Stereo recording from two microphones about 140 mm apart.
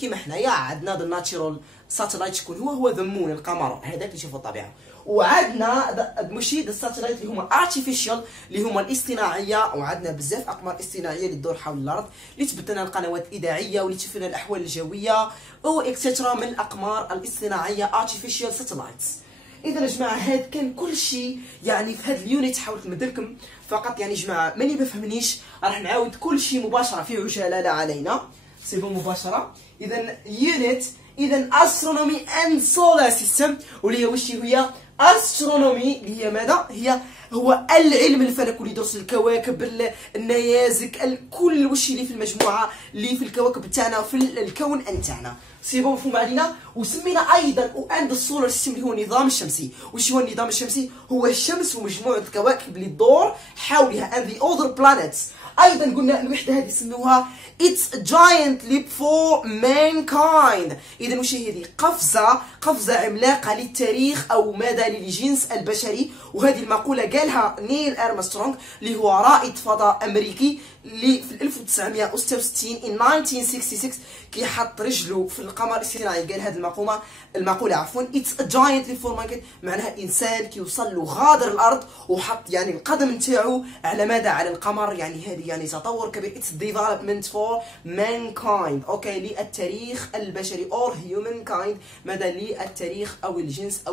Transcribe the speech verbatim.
كيما حنايا عندنا ذا ناتشورال ساتلايت شكون هو هو ذا مون القمر هذاك اللي يشوفوا الطبيعه، وعندنا ماشي ذا الساتلايت اللي هما ارتيفيشال اللي هما الاصطناعيه، وعندنا بزاف اقمار اصطناعيه اللي تدور حول الارض اللي تبث لنا القنوات الاذاعيه واللي تشوف لنا الاحوال الجويه او اكسترا من الاقمار الاصطناعيه ارتيفيشال ساتلايتس. اذا يا جماعه هذا كان كل شيء يعني في هذا اليونيت حاولت نمد لكم فقط يعني جماعه ماني ما فهمنيش راح نعاود كل شيء مباشره في عجاله لا علينا سيبو مباشره. اذا يونيت اذا استرونومي اند سولار سيستم واللي هي واش هي استرونومي اللي هي ماذا هي هو العلم الفلك واللي يدرس الكواكب النيازك كل واش اللي في المجموعه اللي في الكواكب تاعنا في الكون تاعنا سي بون مفهوم علينا. وسمينا ايضا واند السولار سيستم اللي هو النظام الشمسي. واش هو النظام الشمسي؟ هو الشمس ومجموعه الكواكب اللي تدور حولها and the other planets. ايضا قلنا الوحده هذه سموها it's a giant leap for mankind. اذا واش هي هذه؟ قفزه قفزه عملاقه للتاريخ او ماذا للجنس البشري. وهذه المقوله قالها نيل ارمسترونغ اللي هو رائد فضاء امريكي اللي في ألف وتسعمائة وستة وستين in ألف وتسعمائة وستة وستين كي حط رجله في القمر الاصطناعي قال هذه المقوله المقوله عفوا it's a giant leap for mankind معناها انسان كيوصل له غادر الارض وحط يعني القدم نتاعو على ماذا على القمر. يعني هذه يعني تطور كبير it's development for mankind اوكي للتاريخ البشري or humankind ماذا للتاريخ او الجنس أو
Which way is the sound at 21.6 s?
15° left (ahead or behind).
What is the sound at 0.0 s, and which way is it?
A woman's voice, centre (ahead or behind).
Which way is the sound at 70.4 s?
Centre (ahead or behind).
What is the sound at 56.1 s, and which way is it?
Speech, 15° right (ahead or behind).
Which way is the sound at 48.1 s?
Centre (ahead or behind).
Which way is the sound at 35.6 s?
10° left (ahead or behind).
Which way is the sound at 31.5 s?
15° right (ahead or behind).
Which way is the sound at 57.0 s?
Centre (ahead or behind).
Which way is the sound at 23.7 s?
5° right (ahead or behind).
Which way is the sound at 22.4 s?
Centre (ahead or behind).